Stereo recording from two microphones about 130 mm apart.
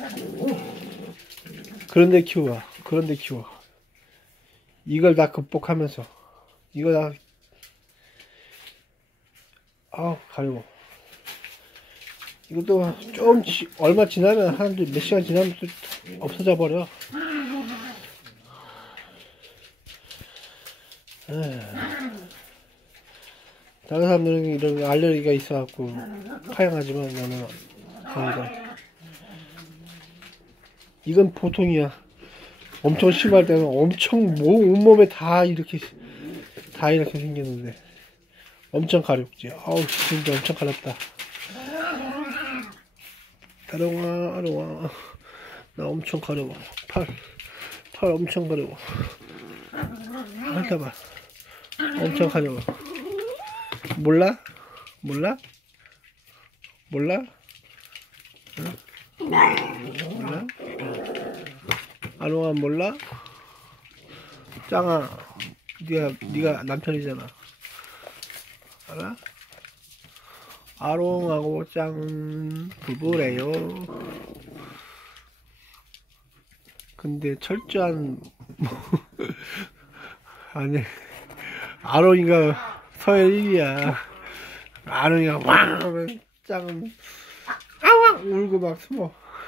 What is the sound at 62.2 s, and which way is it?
Speech, 5° left (ahead or behind).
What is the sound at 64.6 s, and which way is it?
Speech, 15° right (ahead or behind).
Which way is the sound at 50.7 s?
10° right (ahead or behind).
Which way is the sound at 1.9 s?
5° left (ahead or behind).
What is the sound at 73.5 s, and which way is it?
Speech, 5° right (ahead or behind).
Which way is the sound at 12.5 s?
15° left (ahead or behind).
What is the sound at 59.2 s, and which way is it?
Dog, 70° left (ahead or behind).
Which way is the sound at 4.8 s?
10° left (ahead or behind).